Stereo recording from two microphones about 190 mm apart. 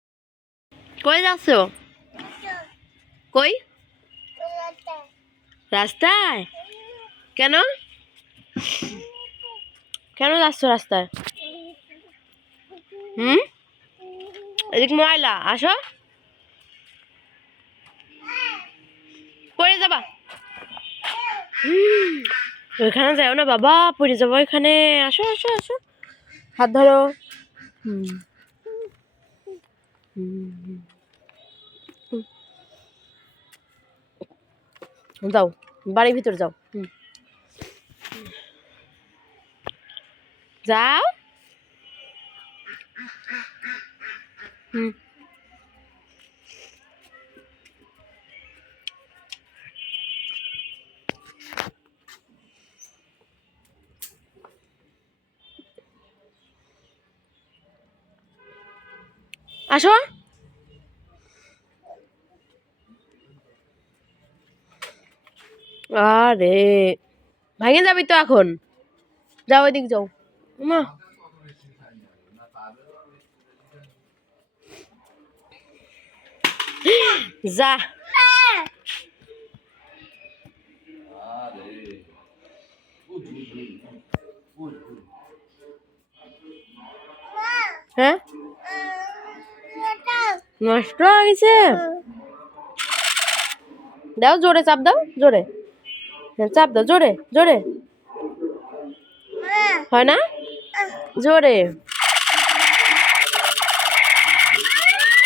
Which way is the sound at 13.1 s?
5° right (ahead or behind).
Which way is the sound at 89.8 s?
Centre (ahead or behind).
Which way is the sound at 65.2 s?
Centre (ahead or behind).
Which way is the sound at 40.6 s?
20° right (ahead or behind).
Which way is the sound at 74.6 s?
5° right (ahead or behind).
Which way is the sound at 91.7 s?
10° left (ahead or behind).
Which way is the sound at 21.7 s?
15° right (ahead or behind).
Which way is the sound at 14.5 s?
10° right (ahead or behind).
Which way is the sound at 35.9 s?
Centre (ahead or behind).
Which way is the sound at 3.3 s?
Centre (ahead or behind).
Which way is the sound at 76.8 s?
5° right (ahead or behind).